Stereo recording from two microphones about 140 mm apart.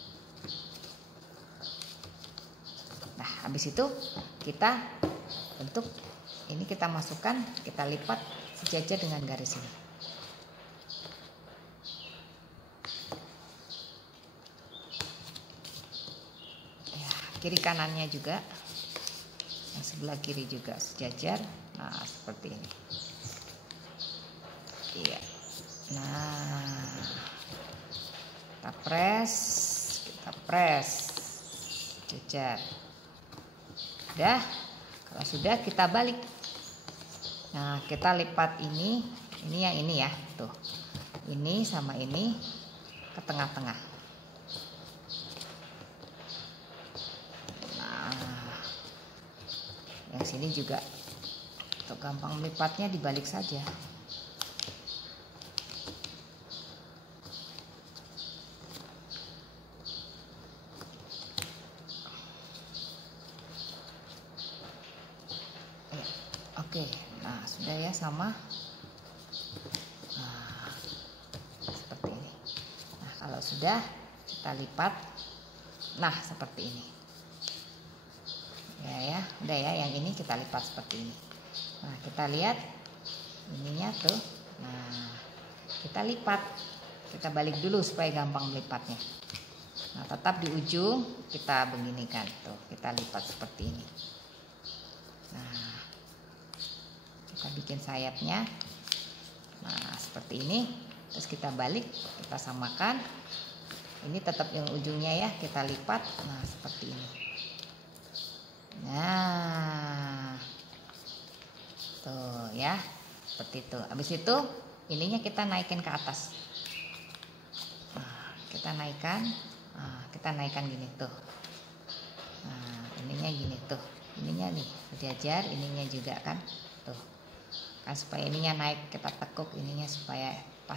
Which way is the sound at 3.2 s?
15° right (ahead or behind).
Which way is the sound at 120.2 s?
10° right (ahead or behind).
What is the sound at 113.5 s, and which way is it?
Speech, 10° right (ahead or behind).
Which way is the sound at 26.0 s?
15° right (ahead or behind).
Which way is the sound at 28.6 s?
15° right (ahead or behind).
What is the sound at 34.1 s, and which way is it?
A woman's voice, 10° right (ahead or behind).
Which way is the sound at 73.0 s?
25° right (ahead or behind).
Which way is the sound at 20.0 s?
15° right (ahead or behind).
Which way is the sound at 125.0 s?
15° right (ahead or behind).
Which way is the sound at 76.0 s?
15° right (ahead or behind).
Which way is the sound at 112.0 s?
15° right (ahead or behind).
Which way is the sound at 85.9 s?
15° right (ahead or behind).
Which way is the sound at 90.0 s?
15° right (ahead or behind).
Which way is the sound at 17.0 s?
15° right (ahead or behind).